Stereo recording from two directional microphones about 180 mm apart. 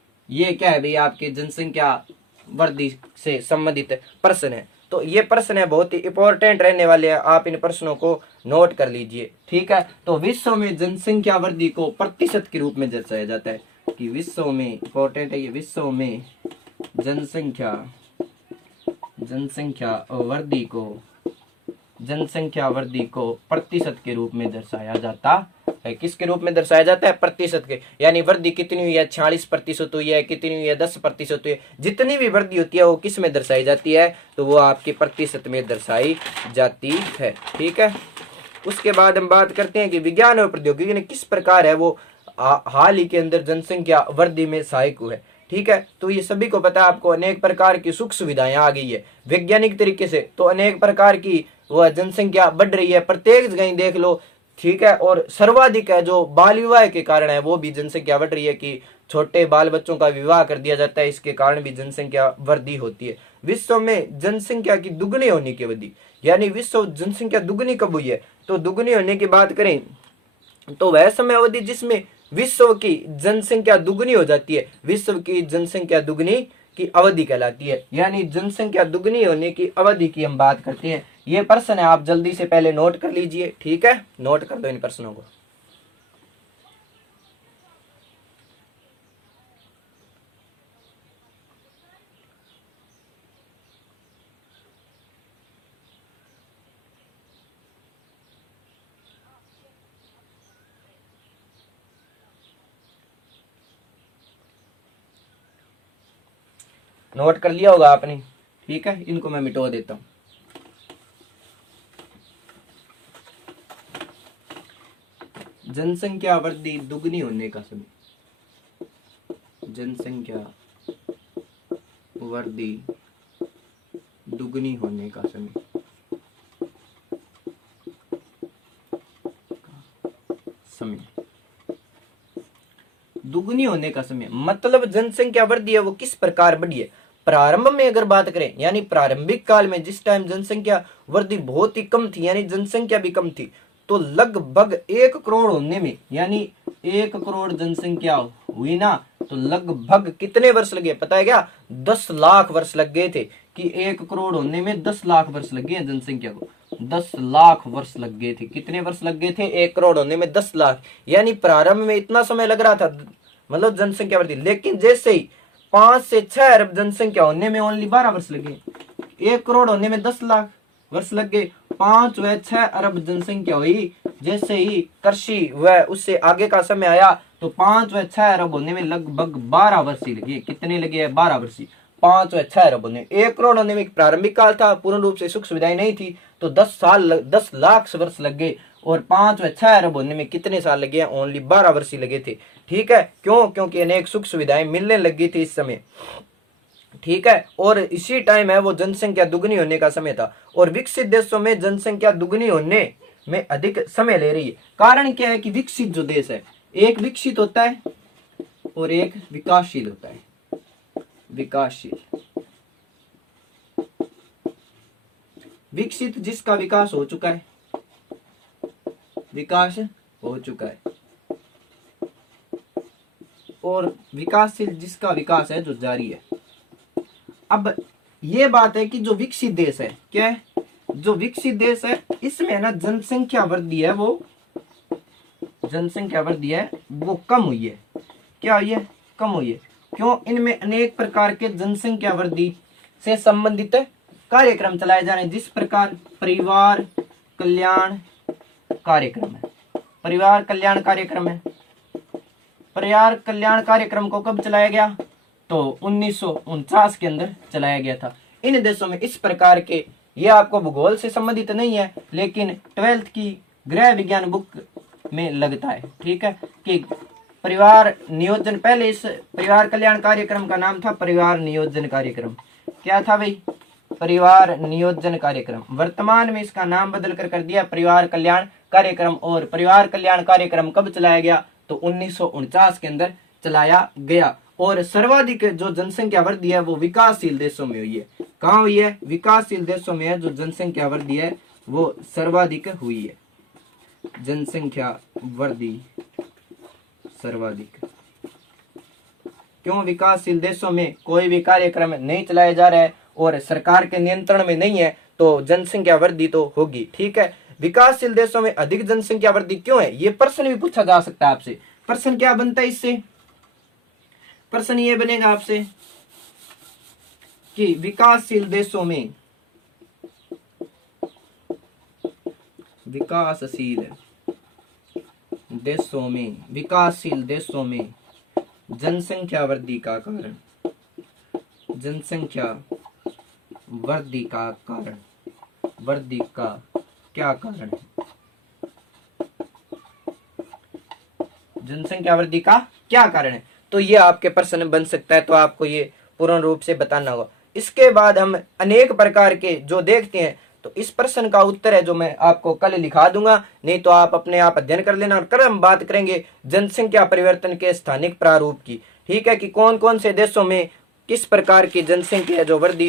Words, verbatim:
ये क्या है भैया, आपकी जनसंख्या वृद्धि से संबंधित प्रश्न है। तो ये प्रश्न है बहुत ही इंपॉर्टेंट रहने वाले हैं, आप इन प्रश्नों को नोट कर लीजिए, ठीक है। तो विश्व में जनसंख्या वृद्धि को प्रतिशत के रूप में दर्शाया जाता है कि विश्व में, इंपॉर्टेंट है ये, विश्व में जनसंख्या जनसंख्या वृद्धि को जनसंख्या वृद्धि को प्रतिशत के रूप में दर्शाया जाता है। किसके रूप में दर्शाया जाता है? प्रतिशत के, यानी वृद्धि कितनी हुई है, छियालीस प्रतिशत हुई है, कितनी हुई है, दस प्रतिशत हुई है, जितनी भी वृद्धि होती है वो किस में दर्शाई जाती है, तो वो आपके प्रतिशत में दर्शाई जाती है, ठीक है। उसके बाद हम बात करते हैं कि विज्ञान और प्रौद्योगिकी ने किस प्रकार है वो हाल ही के अंदर जनसंख्या वृद्धि में सहायक हुए, ठीक है। तो ये सभी को पता है आपको, अनेक प्रकार की सुख सुविधाएं आ गई है वैज्ञानिक तरीके से, तो अनेक प्रकार की वह जनसंख्या बढ़ रही है, प्रत्येक जगह देख लो, ठीक है। और सर्वाधिक है जो बाल विवाह के कारण है वो भी जनसंख्या बढ़ रही है कि छोटे बाल बच्चों का विवाह कर दिया जाता है, इसके कारण भी जनसंख्या वृद्धि होती है। विश्व में जनसंख्या की दुगनी होने की अवधि, यानी विश्व जनसंख्या दुगनी कब हुई है, तो दुगनी होने की बात करें तो वह समय अवधि जिसमें विश्व की जनसंख्या दुगनी हो जाती है, विश्व की जनसंख्या दुगनी की अवधि कहलाती है। यानी जनसंख्या दुगनी होने की अवधि की हम बात करते हैं। ये प्रश्न है, आप जल्दी से पहले नोट कर लीजिए, ठीक है, नोट कर दो इन प्रश्नों को। नोट कर लिया होगा आपने, ठीक है, इनको मैं मिटा देता हूं। जनसंख्या वृद्धि दुगनी होने का समय, जनसंख्या वृद्धि दुगनी होने का समय, समय दुगनी होने का समय मतलब जनसंख्या वृद्धि है वो किस प्रकार बढ़ी है। प्रारंभ में अगर बात करें, यानी प्रारंभिक काल में जिस टाइम जनसंख्या वृद्धि बहुत ही कम थी, यानी जनसंख्या भी कम थी, तो लगभग एक करोड़ होने में, यानी एक करोड़ जनसंख्या हुई ना, तो लगभग कितने वर्ष लगे पता है क्या? दस लाख वर्ष लग गए थे कि एक करोड़ होने में दस लाख वर्ष लग गए जनसंख्या को, दस लाख वर्ष लग गए थे। कितने वर्ष लग गए थे? एक करोड़ होने में दस लाख, यानी प्रारंभ में इतना समय लग रहा था, मतलब जनसंख्या वृद्धि। लेकिन जैसे ही पांच से छह अरब जनसंख्या होने में ओनली बारह वर्ष लगे, एक करोड़ होने में दस लाख वर्ष लग गए, पांच व छह अरब जनसंख्या हुई। जैसे ही कृषि व उससे आगे का समय आया तो पांच व छह अरब होने में लगभग बारह वर्ष ही लगे। कितने लगे? बारह वर्ष। पांच व छह अरब होने, एक करोड़ होने में प्रारंभिक काल था, पूर्ण रूप से सुख सुविधाएं नहीं थी, तो दस साल दस लाख वर्ष लग गए। और पांच व छह अरब होने में कितने साल लगे? ओनली बारह वर्ष ही लगे थे। ठीक है, क्यों? क्योंकि अनेक सुख सुविधाएं मिलने लगी थी इस समय। ठीक है। और इसी टाइम है वो जनसंख्या दुगनी होने का समय था, और विकसित देशों में जनसंख्या दुगनी होने में अधिक समय ले रही है। कारण क्या है कि विकसित जो देश है, एक विकसित होता है और एक विकासशील होता है, विकासशील। विकसित जिसका विकास हो चुका है, विकास हो चुका है, और विकासशील जिसका विकास है जो जारी है। अब ये बात है कि जो विकसित देश है, क्या है, जो विकसित देश है इसमें ना जनसंख्या वृद्धि है, वो जनसंख्या वृद्धि है वो कम हुई है। क्या हुई है? कम हुई है। क्यों? इनमें अनेक प्रकार के जनसंख्या वृद्धि से संबंधित कार्यक्रम चलाए जा रहे हैं, जिस प्रकार परिवार कल्याण कार्यक्रम है, परिवार कल्याण कार्यक्रम है। परिवार कल्याण कार्यक्रम को कब चलाया गया? तो उन्नीस सौ उनचास के अंदर चलाया गया था। इन देशों में इस प्रकार के, ये आपको भूगोल से संबंधित नहीं है लेकिन ट्वेल्थ की गृह विज्ञान बुक में लगता है, ठीक है, कि परिवार नियोजन, पहले इस परिवार कल्याण कार्यक्रम का नाम था परिवार नियोजन कार्यक्रम। क्या था भाई? परिवार नियोजन कार्यक्रम। वर्तमान में इसका नाम बदल कर कर दिया परिवार कल्याण कार्यक्रम। और परिवार कल्याण कार्यक्रम कब चलाया गया? तो उन्नीस सौ उनचास के अंदर चलाया गया। और सर्वाधिक जो जनसंख्या वृद्धि है वो विकासशील देशों में हुई है। कहाँ हुई है? विकासशील देशों में है जो जनसंख्या वृद्धि है वो सर्वाधिक हुई है। जनसंख्या वृद्धि सर्वाधिक। क्यों? विकासशील देशों में कोई भी कार्यक्रम नहीं चलाया जा रहा है और सरकार के नियंत्रण में नहीं है, तो जनसंख्या वृद्धि तो होगी, ठीक है। विकासशील देशों में अधिक जनसंख्या वृद्धि क्यों है? ये प्रश्न भी पूछा जा सकता है आपसे। प्रश्न क्या बनता है इससे? प्रश्न ये बनेगा आपसे कि विकासशील देशों में, विकासशील देशों में विकासशील देशों में जनसंख्या वृद्धि का कारण, जनसंख्या वृद्धि का कारण, वृद्धि का क्या कारण है? जनसंख्या वृद्धि का क्या कारण है? तो ये आपके प्रश्न बन सकता है, तो आपको ये पूर्ण रूप से बताना होगा। इसके बाद हम अनेक प्रकार के जो देखते हैं, तो इस प्रश्न का उत्तर है जो मैं आपको कल लिखा दूंगा, नहीं तो आप अपने आप अध्ययन कर लेना। और कल हम बात करेंगे जनसंख्या परिवर्तन के स्थानिक प्रारूप की, ठीक है, कि कौन कौन से देशों में किस प्रकार की जनसंख्या जो वृद्धि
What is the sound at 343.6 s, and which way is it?
Speech, 25° right (ahead or behind).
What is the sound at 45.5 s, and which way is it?
Speech, 15° right (ahead or behind).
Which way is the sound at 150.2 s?
15° right (ahead or behind).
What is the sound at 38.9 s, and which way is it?
Speech, 25° right (ahead or behind).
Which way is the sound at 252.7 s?
5° right (ahead or behind).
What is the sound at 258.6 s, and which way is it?
Speech, 40° right (ahead or behind).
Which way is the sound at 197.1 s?
20° right (ahead or behind).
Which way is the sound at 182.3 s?
10° right (ahead or behind).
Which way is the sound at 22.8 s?
5° right (ahead or behind).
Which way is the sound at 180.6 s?
5° right (ahead or behind).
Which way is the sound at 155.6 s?
10° right (ahead or behind).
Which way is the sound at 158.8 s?
10° right (ahead or behind).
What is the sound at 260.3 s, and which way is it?
Speech, 10° right (ahead or behind).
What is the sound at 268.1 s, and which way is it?
Speech, 10° right (ahead or behind).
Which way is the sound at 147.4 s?
45° right (ahead or behind).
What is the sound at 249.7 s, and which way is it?
Speech, 5° right (ahead or behind).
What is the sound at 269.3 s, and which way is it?
Speech, 35° right (ahead or behind).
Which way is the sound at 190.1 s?
15° right (ahead or behind).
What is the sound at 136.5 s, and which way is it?
Speech, 20° right (ahead or behind).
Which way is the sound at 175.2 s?
15° right (ahead or behind).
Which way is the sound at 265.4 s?
10° right (ahead or behind).